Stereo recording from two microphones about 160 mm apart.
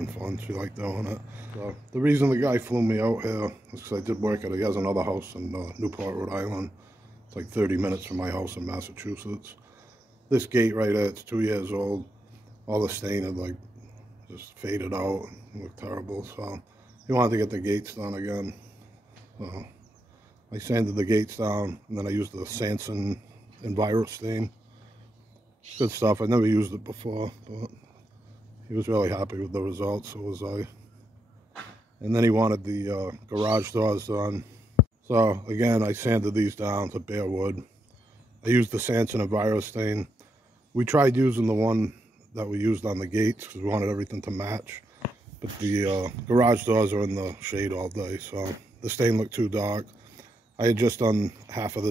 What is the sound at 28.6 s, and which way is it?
Speech, 15° right (ahead or behind).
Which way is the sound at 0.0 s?
10° right (ahead or behind).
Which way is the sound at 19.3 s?
15° right (ahead or behind).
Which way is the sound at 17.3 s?
15° right (ahead or behind).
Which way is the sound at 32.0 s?
20° right (ahead or behind).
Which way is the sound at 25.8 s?
20° right (ahead or behind).